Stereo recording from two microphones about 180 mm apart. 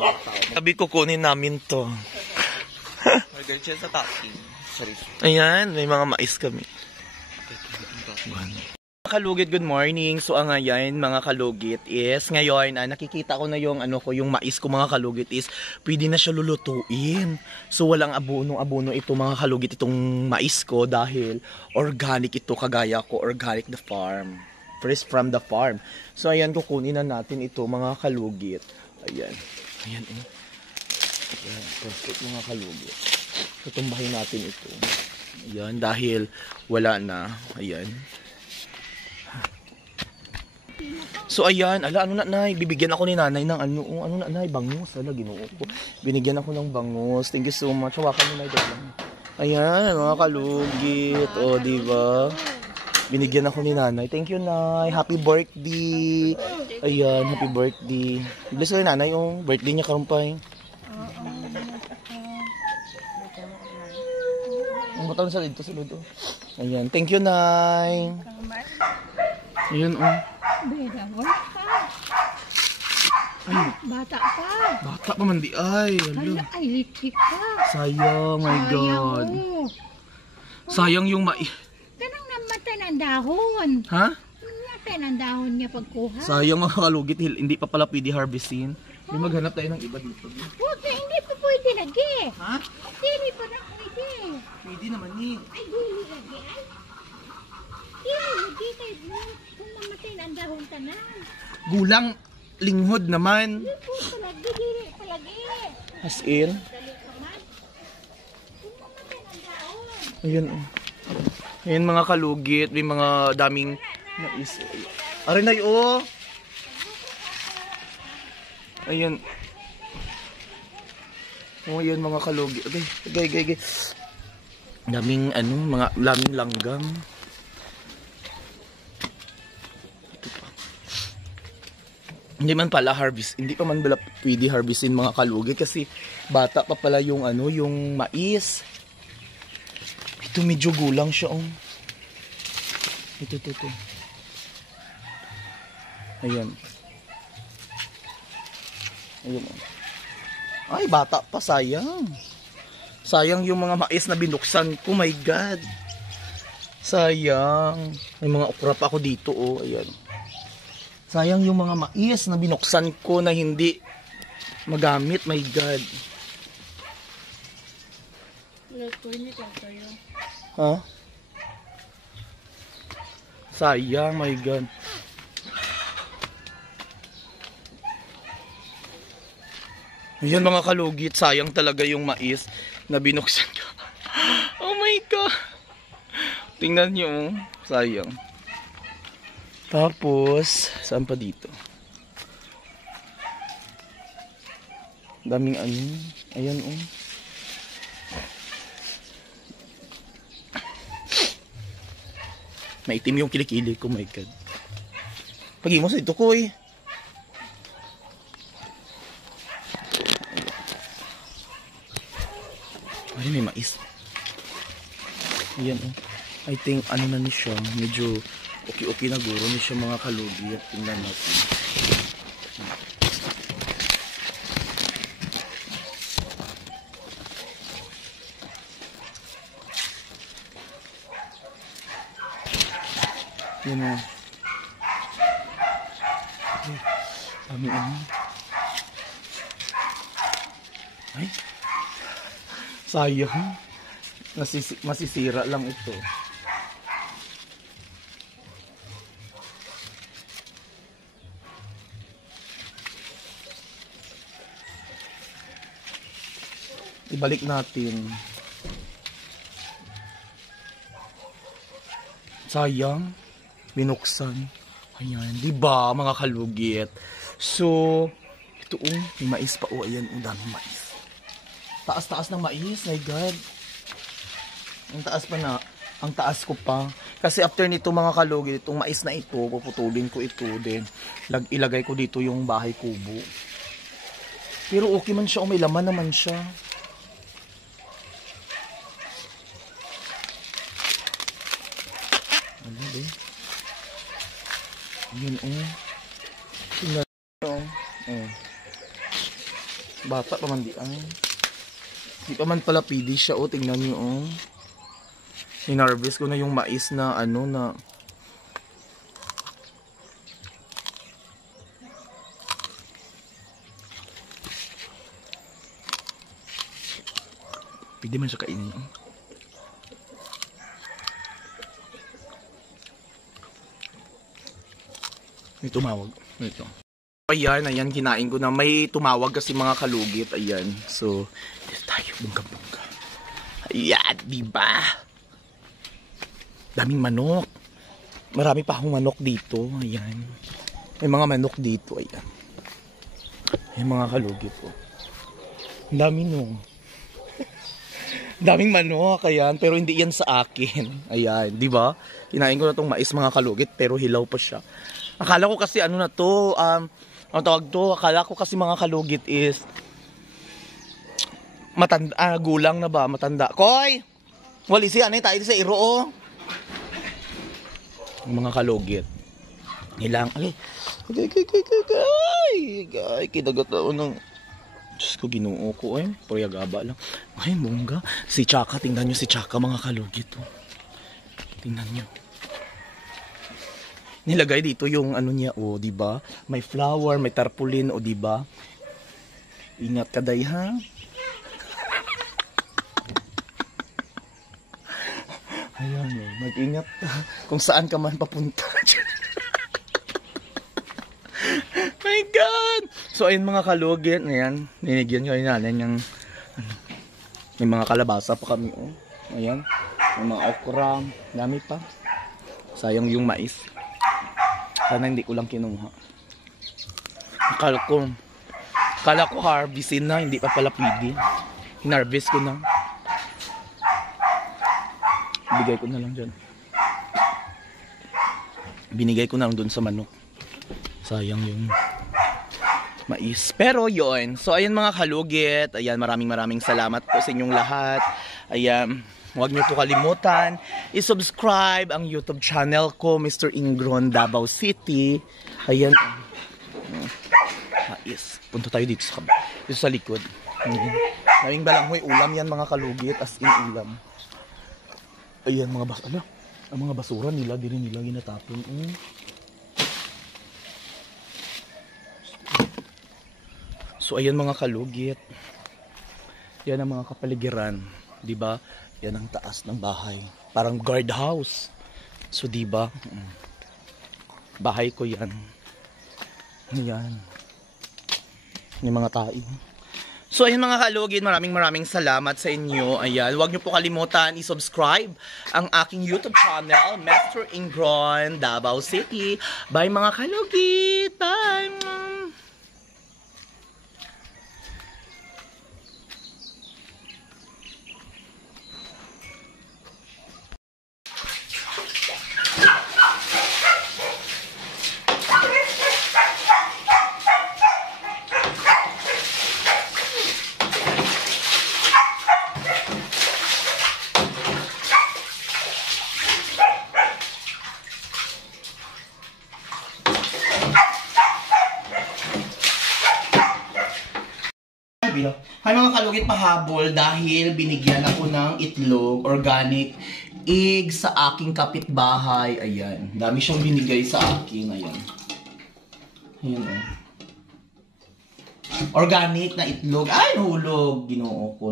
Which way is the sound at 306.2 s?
15° left (ahead or behind).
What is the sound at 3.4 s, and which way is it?
Speech, 20° left (ahead or behind).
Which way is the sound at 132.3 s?
Centre (ahead or behind).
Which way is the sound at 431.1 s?
Centre (ahead or behind).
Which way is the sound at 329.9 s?
10° right (ahead or behind).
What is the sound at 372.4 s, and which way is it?
A man's voice, 15° right (ahead or behind).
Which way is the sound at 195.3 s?
5° right (ahead or behind).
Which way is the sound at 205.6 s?
15° right (ahead or behind).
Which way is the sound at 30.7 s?
15° right (ahead or behind).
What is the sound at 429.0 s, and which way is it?
Speech, centre (ahead or behind).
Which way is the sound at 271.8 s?
20° left (ahead or behind).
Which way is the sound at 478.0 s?
10° left (ahead or behind).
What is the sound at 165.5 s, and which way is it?
Speech, 20° right (ahead or behind).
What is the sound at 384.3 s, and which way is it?
Speech, 5° left (ahead or behind).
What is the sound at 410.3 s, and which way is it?
Speech, 30° right (ahead or behind).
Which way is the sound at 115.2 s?
20° left (ahead or behind).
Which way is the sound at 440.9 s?
5° left (ahead or behind).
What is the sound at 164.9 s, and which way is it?
Speech, centre (ahead or behind).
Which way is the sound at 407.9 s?
20° right (ahead or behind).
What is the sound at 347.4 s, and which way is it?
A man's voice, 50° right (ahead or behind).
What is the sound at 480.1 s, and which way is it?
Speech, 10° right (ahead or behind).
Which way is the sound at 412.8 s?
20° right (ahead or behind).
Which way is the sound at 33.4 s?
5° right (ahead or behind).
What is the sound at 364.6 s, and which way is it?
Speech, 10° right (ahead or behind).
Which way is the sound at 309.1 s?
15° left (ahead or behind).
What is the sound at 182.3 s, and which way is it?
Speech, 20° left (ahead or behind).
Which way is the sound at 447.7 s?
60° right (ahead or behind).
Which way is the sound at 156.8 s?
Centre (ahead or behind).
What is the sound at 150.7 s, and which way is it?
Speech, 15° left (ahead or behind).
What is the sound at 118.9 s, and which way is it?
Speech, 15° left (ahead or behind).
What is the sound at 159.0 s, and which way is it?
Speech, 5° left (ahead or behind).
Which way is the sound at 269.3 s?
15° right (ahead or behind).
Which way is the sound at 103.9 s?
10° right (ahead or behind).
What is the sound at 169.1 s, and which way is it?
Speech, 55° left (ahead or behind).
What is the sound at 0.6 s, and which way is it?
Speech, 5° right (ahead or behind).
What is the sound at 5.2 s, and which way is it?
Speech, 10° right (ahead or behind).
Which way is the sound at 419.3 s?
5° right (ahead or behind).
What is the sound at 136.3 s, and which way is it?
Speech, 25° left (ahead or behind).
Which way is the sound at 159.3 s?
15° left (ahead or behind).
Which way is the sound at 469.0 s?
20° right (ahead or behind).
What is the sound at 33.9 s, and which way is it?
Speech, 15° right (ahead or behind).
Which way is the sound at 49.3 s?
15° right (ahead or behind).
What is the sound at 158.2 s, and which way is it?
Speech, 30° right (ahead or behind).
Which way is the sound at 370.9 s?
20° left (ahead or behind).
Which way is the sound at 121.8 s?
20° left (ahead or behind).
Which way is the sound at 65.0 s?
30° right (ahead or behind).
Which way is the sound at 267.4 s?
5° left (ahead or behind).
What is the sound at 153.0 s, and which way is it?
Speech, 25° left (ahead or behind).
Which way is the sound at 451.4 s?
15° right (ahead or behind).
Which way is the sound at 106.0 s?
35° right (ahead or behind).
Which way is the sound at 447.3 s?
60° right (ahead or behind).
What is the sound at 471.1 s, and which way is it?
Speech, 5° left (ahead or behind).